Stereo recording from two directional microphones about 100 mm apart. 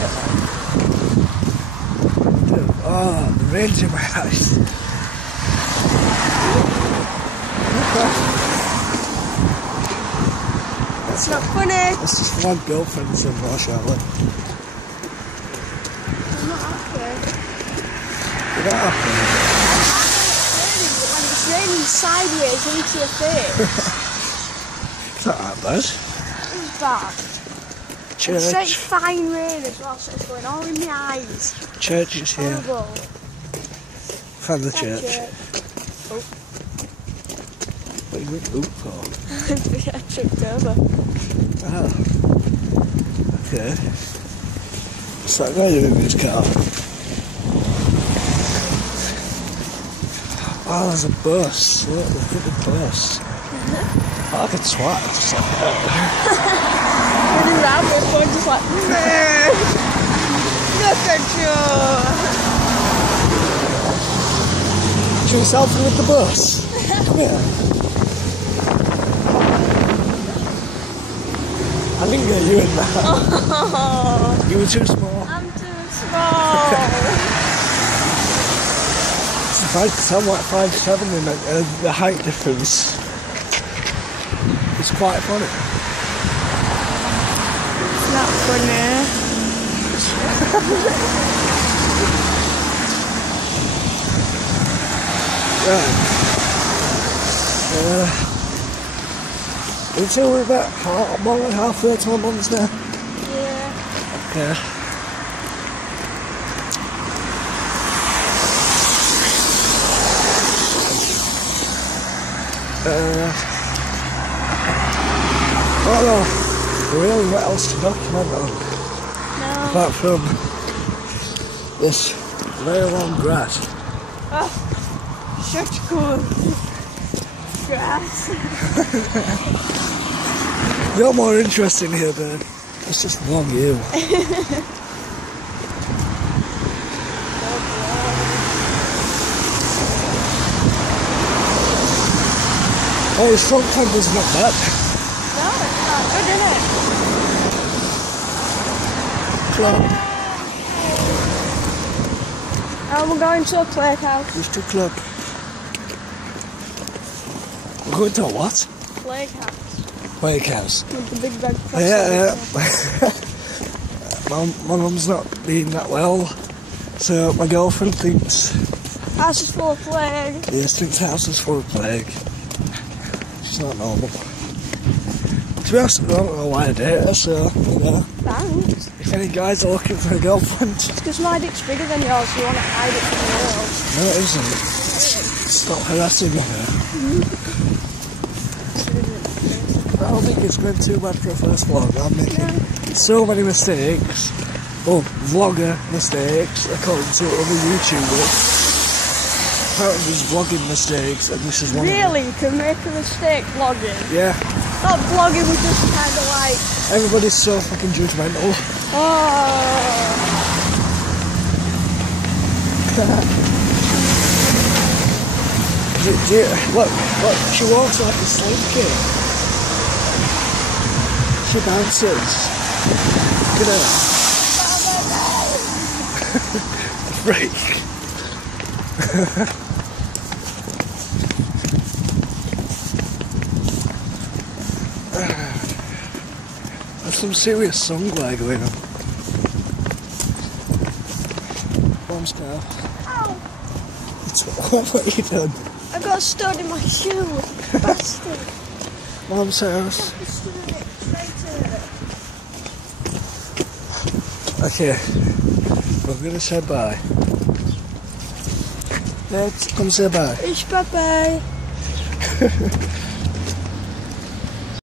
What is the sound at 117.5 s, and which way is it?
Speech, centre (ahead or behind).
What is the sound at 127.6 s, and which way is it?
Speech, 35° left (ahead or behind).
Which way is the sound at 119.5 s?
15° right (ahead or behind).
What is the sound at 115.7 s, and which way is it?
Speech, centre (ahead or behind).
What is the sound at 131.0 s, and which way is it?
Speech, 5° left (ahead or behind).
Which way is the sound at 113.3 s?
25° left (ahead or behind).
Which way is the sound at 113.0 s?
20° left (ahead or behind).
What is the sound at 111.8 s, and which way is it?
Vehicle, 35° left (ahead or behind).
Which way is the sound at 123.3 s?
30° left (ahead or behind).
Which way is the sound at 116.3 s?
25° right (ahead or behind).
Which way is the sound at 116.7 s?
5° right (ahead or behind).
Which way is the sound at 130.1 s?
45° left (ahead or behind).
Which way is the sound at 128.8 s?
5° left (ahead or behind).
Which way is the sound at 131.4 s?
15° right (ahead or behind).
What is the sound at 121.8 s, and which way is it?
Speech, 50° left (ahead or behind).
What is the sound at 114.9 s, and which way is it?
Vehicle, centre (ahead or behind).